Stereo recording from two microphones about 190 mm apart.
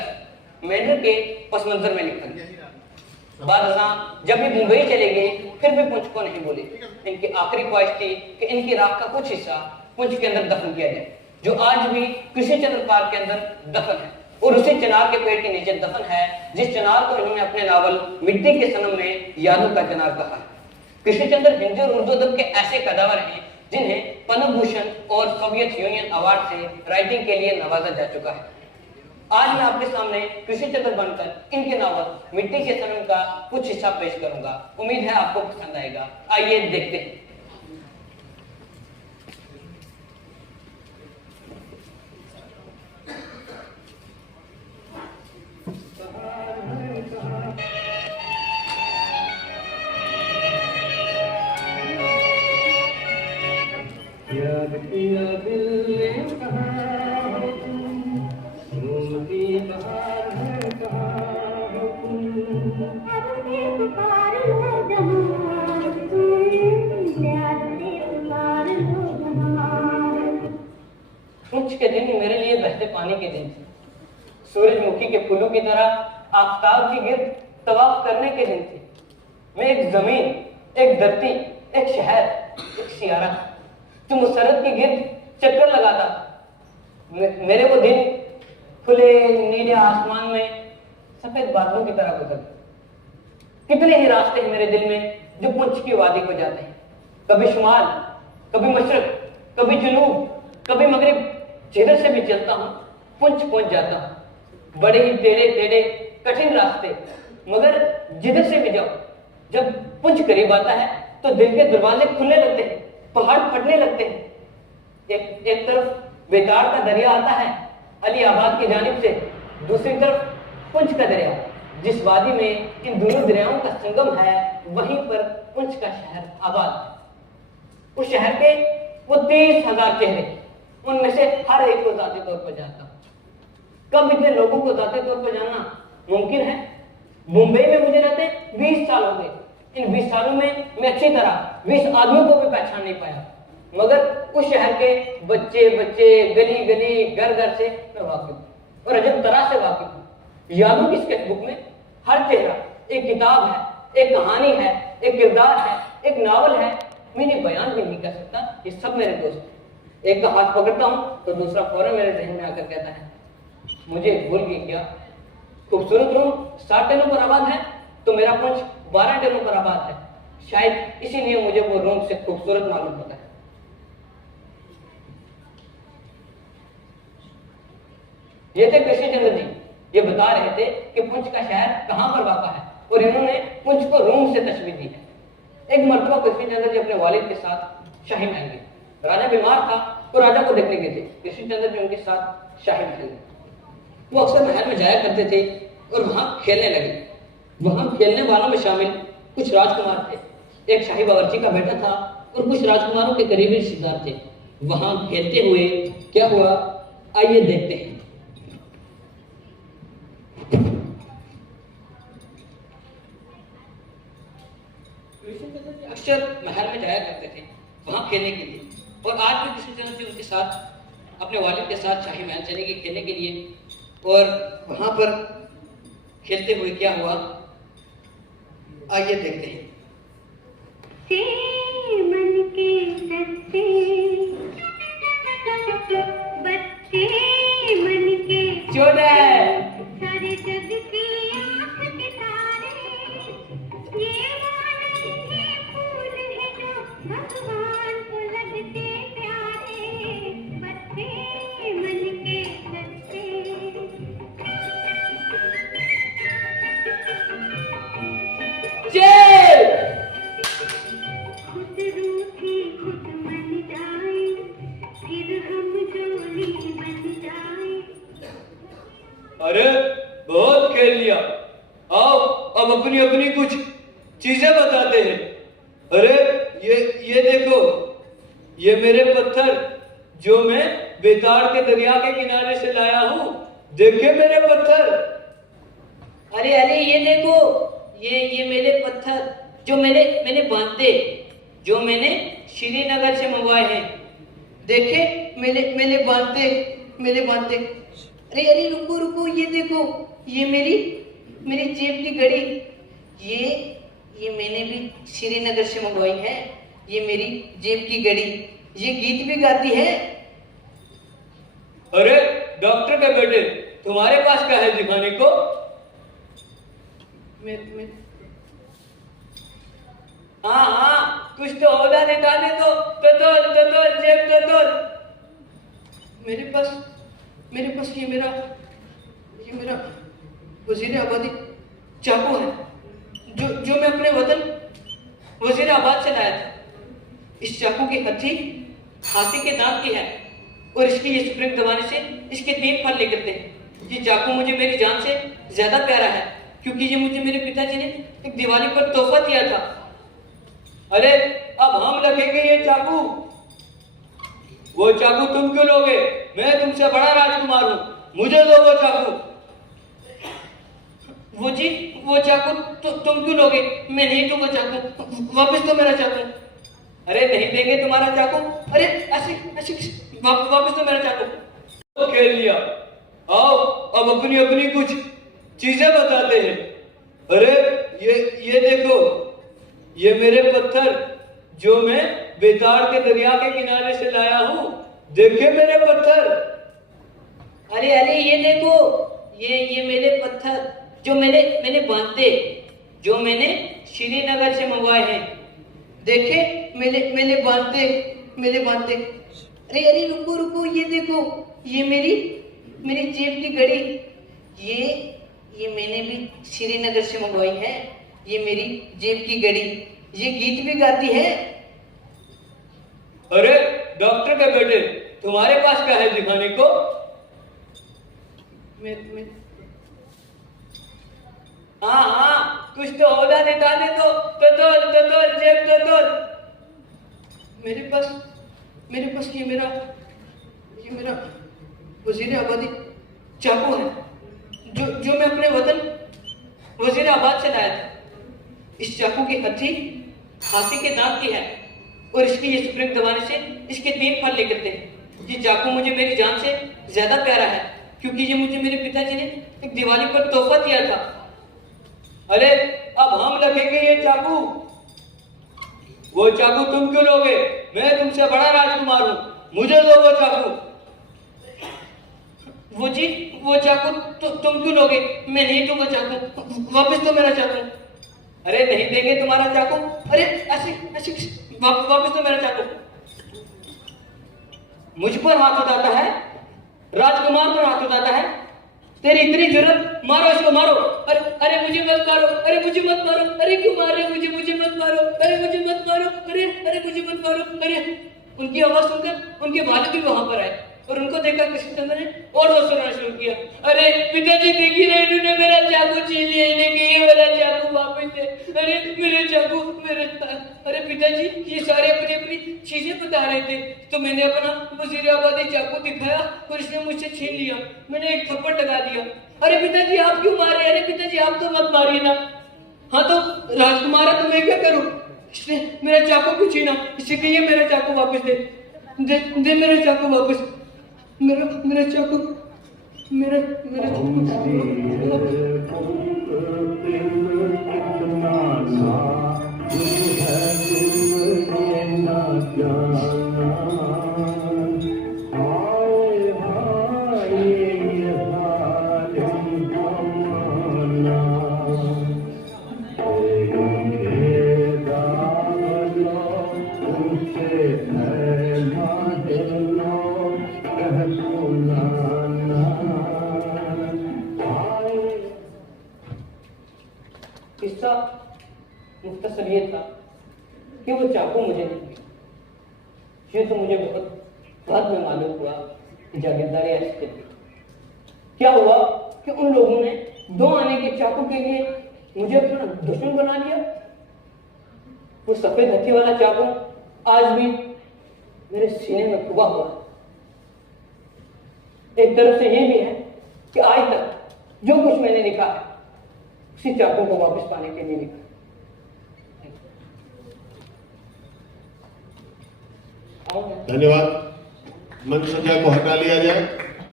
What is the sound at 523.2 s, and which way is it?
Speech, 50° right (ahead or behind).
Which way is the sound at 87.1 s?
45° right (ahead or behind).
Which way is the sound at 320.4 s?
45° right (ahead or behind).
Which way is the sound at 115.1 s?
45° right (ahead or behind).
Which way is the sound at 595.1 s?
40° right (ahead or behind).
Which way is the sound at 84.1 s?
45° right (ahead or behind).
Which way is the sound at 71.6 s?
45° right (ahead or behind).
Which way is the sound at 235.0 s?
45° right (ahead or behind).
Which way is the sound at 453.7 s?
45° right (ahead or behind).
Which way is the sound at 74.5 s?
45° right (ahead or behind).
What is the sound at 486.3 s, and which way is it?
A woman's voice, 50° right (ahead or behind).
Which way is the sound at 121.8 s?
40° right (ahead or behind).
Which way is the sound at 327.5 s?
45° right (ahead or behind).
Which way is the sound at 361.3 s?
40° right (ahead or behind).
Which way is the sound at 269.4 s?
45° right (ahead or behind).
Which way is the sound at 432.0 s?
45° right (ahead or behind).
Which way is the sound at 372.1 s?
45° right (ahead or behind).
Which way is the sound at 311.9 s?
45° right (ahead or behind).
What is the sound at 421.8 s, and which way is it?
A man's voice, 45° right (ahead or behind).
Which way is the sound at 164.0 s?
45° right (ahead or behind).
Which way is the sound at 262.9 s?
45° right (ahead or behind).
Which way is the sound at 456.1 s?
45° right (ahead or behind).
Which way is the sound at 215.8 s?
45° right (ahead or behind).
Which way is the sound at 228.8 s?
45° right (ahead or behind).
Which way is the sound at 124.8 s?
45° right (ahead or behind).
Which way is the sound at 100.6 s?
40° right (ahead or behind).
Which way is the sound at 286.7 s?
45° right (ahead or behind).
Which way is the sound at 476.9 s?
40° right (ahead or behind).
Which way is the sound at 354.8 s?
45° right (ahead or behind).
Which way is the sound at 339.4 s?
45° right (ahead or behind).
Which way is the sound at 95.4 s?
45° right (ahead or behind).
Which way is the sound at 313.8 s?
45° right (ahead or behind).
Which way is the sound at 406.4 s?
45° right (ahead or behind).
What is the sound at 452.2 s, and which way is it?
A man's voice, 45° right (ahead or behind).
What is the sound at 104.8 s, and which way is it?
A woman's voice, 45° right (ahead or behind).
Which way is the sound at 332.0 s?
45° right (ahead or behind).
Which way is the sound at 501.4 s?
45° right (ahead or behind).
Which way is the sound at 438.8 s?
45° right (ahead or behind).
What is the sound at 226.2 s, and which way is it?
A man's voice, 45° right (ahead or behind).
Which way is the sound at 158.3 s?
50° right (ahead or behind).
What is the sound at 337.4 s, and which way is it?
A man's voice, 45° right (ahead or behind).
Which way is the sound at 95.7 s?
45° right (ahead or behind).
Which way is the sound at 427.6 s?
45° right (ahead or behind).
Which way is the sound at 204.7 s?
45° right (ahead or behind).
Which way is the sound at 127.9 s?
45° right (ahead or behind).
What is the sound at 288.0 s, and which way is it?
Speech, 45° right (ahead or behind).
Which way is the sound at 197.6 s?
45° right (ahead or behind).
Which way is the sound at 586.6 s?
50° right (ahead or behind).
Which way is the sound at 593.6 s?
45° right (ahead or behind).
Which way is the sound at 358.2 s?
40° right (ahead or behind).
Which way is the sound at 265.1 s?
45° right (ahead or behind).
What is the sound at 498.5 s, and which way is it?
A woman's voice, 45° right (ahead or behind).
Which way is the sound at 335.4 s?
45° right (ahead or behind).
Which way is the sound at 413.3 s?
45° right (ahead or behind).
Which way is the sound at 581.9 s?
50° right (ahead or behind).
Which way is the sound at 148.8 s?
50° right (ahead or behind).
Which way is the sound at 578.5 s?
50° right (ahead or behind).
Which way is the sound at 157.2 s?
45° right (ahead or behind).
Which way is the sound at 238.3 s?
45° right (ahead or behind).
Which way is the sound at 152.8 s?
50° right (ahead or behind).